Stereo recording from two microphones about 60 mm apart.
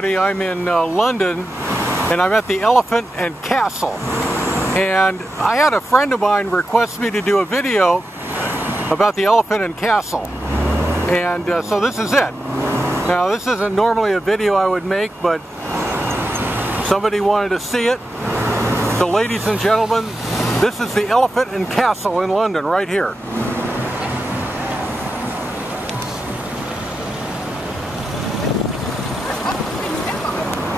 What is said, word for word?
I'm in uh, London, and I'm at the Elephant and Castle, and I had a friend of mine request me to do a video about the Elephant and Castle, and uh, so this is it. Now, this isn't normally a video I would make, but somebody wanted to see it. So ladies and gentlemen, this is the Elephant and Castle in London right here.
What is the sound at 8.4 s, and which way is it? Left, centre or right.
Vehicle, right.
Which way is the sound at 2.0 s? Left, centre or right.
Centre.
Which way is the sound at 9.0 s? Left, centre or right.
Centre.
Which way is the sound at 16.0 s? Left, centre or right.
Right.